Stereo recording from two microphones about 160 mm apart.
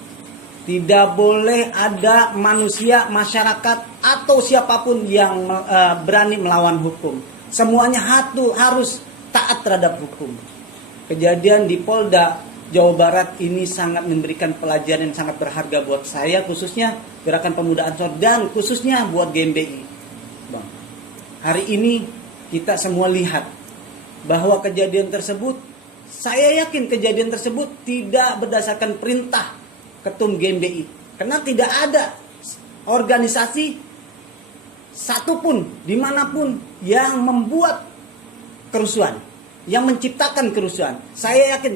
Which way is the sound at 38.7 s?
60° left (ahead or behind).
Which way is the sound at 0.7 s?
60° left (ahead or behind).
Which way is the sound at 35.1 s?
60° left (ahead or behind).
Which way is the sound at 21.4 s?
60° left (ahead or behind).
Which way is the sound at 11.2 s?
60° left (ahead or behind).